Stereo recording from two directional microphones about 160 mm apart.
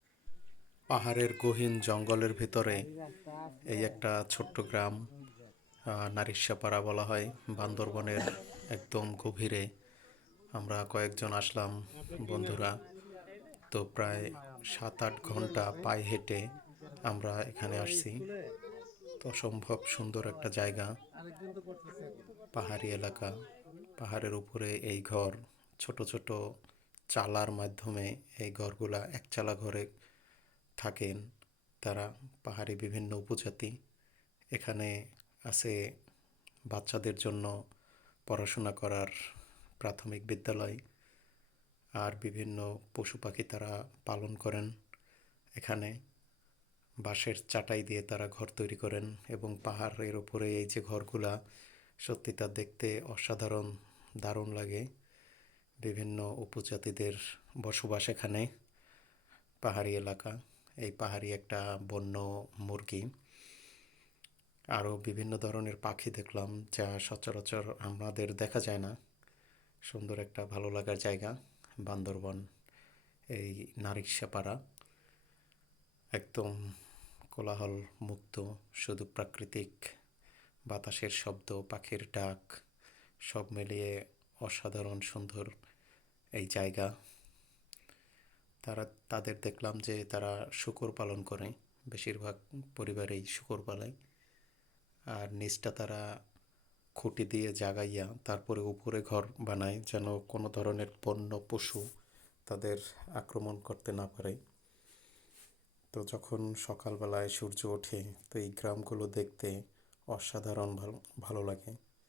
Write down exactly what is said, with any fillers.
পাহাড়ের গহীন জঙ্গলের ভেতরে এই একটা ছোট্ট গ্রাম, নারিশাপাড়া বলা হয়। বান্দরবনের একদম গভীরে আমরা কয়েকজন আসলাম বন্ধুরা। তো প্রায় সাত আট ঘন্টা পায়ে হেঁটে আমরা এখানে আসছি। তো অসম্ভব সুন্দর একটা জায়গা, পাহাড়ি এলাকা। পাহাড়ের উপরে এই ঘর, ছোট ছোট চালার মাধ্যমে এই ঘরগুলা, একচালা ঘরে থাকেন তারা, পাহাড়ি বিভিন্ন উপজাতি। এখানে আছে বাচ্চাদের জন্য পড়াশোনা করার প্রাথমিক বিদ্যালয়, আর বিভিন্ন পশু পাখি তারা পালন করেন। এখানে বাঁশের চাটাই দিয়ে তারা ঘর তৈরি করেন, এবং পাহাড়ের উপরে এই যে ঘরগুলা, সত্যি তা দেখতে অসাধারণ, দারুণ লাগে। বিভিন্ন উপজাতিদের বসবাস এখানে, পাহাড়ি এলাকা। এই পাহাড়ি একটা বন্য মুরগি, আরও বিভিন্ন ধরনের পাখি দেখলাম যা সচরাচর আমাদের দেখা যায় না। সুন্দর একটা ভালো লাগার জায়গা বান্দরবন, এই নারিশাপাড়া। একদম কোলাহল মুক্ত, শুধু প্রাকৃতিক বাতাসের শব্দ, পাখির ডাক, সব মিলিয়ে অসাধারণ সুন্দর এই জায়গা। তারা তাদের দেখলাম যে তারা শূকর পালন করে, বেশিরভাগ পরিবারেই শূকর পালায়। আর নিচটা তারা খুঁটি দিয়ে জাগাইয়া তারপরে উপরে ঘর বানায়, যেন কোনো ধরনের বন্য পশু তাদের আক্রমণ করতে না পারে। তো যখন সকালবেলায় সূর্য ওঠে, তো এই গ্রামগুলো দেখতে অসাধারণ ভালো ভালো লাগে।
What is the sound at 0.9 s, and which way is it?
Speech, 10° left (ahead or behind).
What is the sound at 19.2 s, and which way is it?
Speech, 10° left (ahead or behind).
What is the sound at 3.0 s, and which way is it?
Speech, 35° left (ahead or behind).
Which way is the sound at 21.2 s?
25° right (ahead or behind).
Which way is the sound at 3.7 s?
15° left (ahead or behind).